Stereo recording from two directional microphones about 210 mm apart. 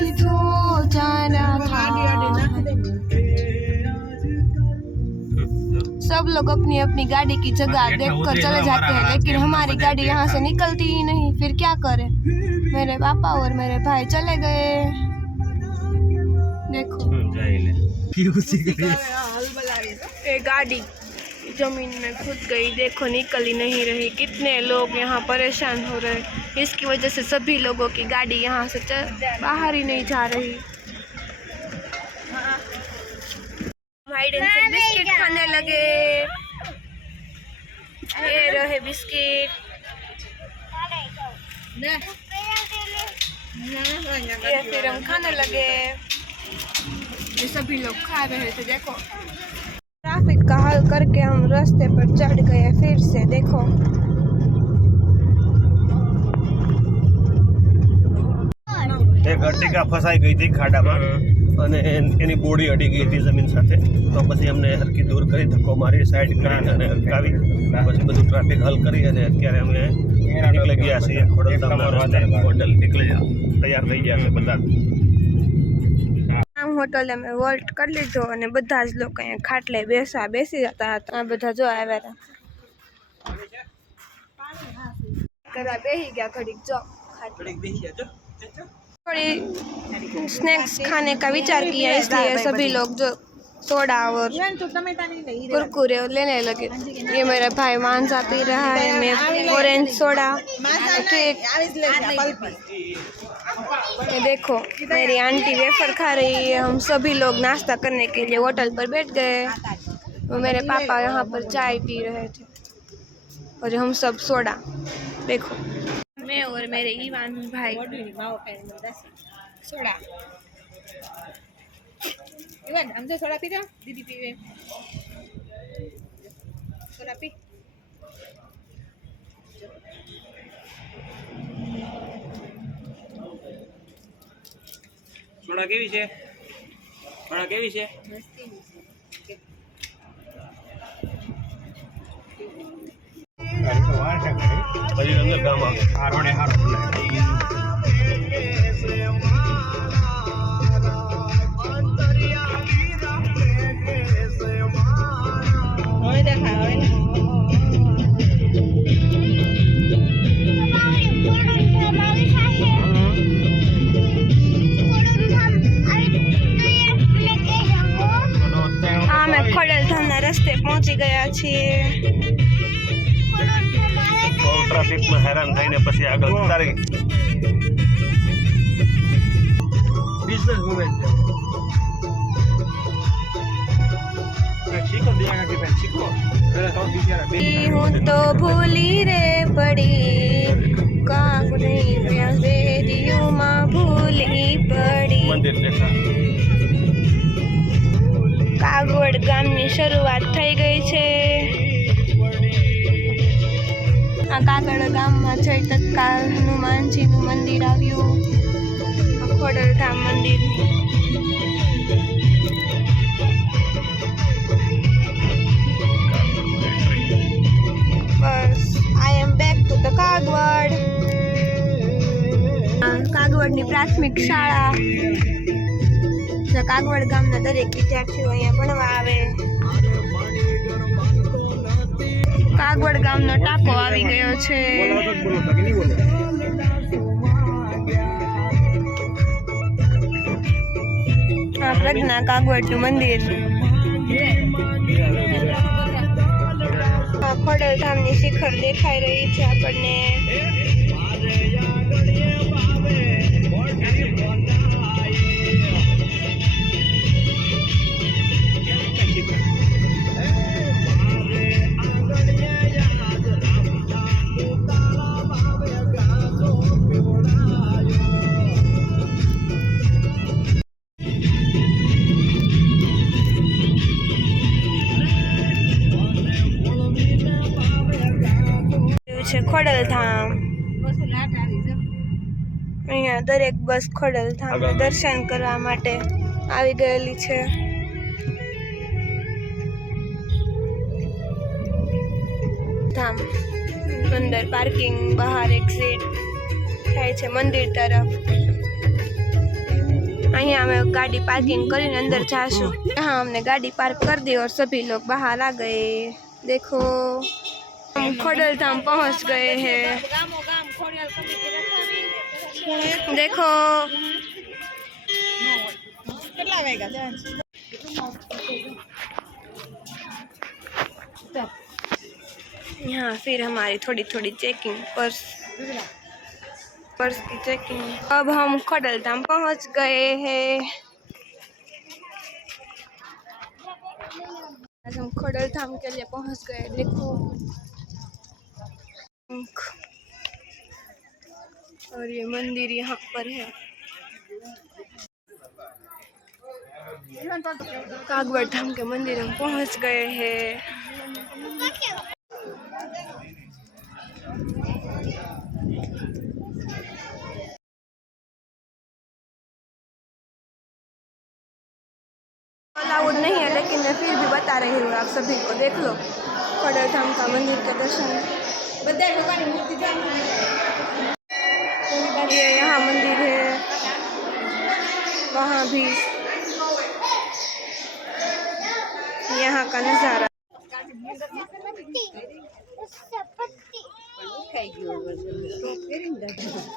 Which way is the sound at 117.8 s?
25° left (ahead or behind).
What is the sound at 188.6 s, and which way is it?
Music, 5° left (ahead or behind).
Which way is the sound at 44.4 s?
20° right (ahead or behind).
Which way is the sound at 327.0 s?
Centre (ahead or behind).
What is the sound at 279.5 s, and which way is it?
Speech, 5° left (ahead or behind).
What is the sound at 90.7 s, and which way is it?
Speech, centre (ahead or behind).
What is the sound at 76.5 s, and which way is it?
Speech, centre (ahead or behind).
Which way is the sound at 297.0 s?
Centre (ahead or behind).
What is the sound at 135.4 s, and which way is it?
A man's voice, 50° right (ahead or behind).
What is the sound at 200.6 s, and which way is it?
Music, 40° right (ahead or behind).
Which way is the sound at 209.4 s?
Centre (ahead or behind).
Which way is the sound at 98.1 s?
15° left (ahead or behind).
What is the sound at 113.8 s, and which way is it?
Speech, 5° right (ahead or behind).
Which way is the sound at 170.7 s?
Centre (ahead or behind).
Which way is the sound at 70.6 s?
Centre (ahead or behind).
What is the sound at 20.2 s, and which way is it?
Speech, 5° right (ahead or behind).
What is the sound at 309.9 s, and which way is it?
Music, 50° right (ahead or behind).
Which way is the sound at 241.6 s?
10° right (ahead or behind).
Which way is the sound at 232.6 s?
10° right (ahead or behind).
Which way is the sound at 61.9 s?
5° left (ahead or behind).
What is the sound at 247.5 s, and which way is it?
Speech, 10° left (ahead or behind).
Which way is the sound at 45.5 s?
25° right (ahead or behind).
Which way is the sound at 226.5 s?
5° right (ahead or behind).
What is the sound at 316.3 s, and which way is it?
Speech, 30° right (ahead or behind).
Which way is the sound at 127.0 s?
35° left (ahead or behind).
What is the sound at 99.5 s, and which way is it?
Speech, 5° right (ahead or behind).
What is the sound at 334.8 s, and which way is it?
Speech, 15° right (ahead or behind).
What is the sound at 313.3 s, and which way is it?
Speech, centre (ahead or behind).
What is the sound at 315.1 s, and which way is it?
Music, 50° right (ahead or behind).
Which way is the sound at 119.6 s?
35° right (ahead or behind).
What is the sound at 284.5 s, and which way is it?
Speech, 20° left (ahead or behind).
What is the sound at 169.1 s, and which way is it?
Music, 5° right (ahead or behind).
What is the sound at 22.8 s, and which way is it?
Speech, 5° right (ahead or behind).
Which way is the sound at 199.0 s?
Centre (ahead or behind).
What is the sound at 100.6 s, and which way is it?
A child's voice, 40° left (ahead or behind).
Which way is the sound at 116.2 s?
20° right (ahead or behind).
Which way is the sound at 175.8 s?
15° left (ahead or behind).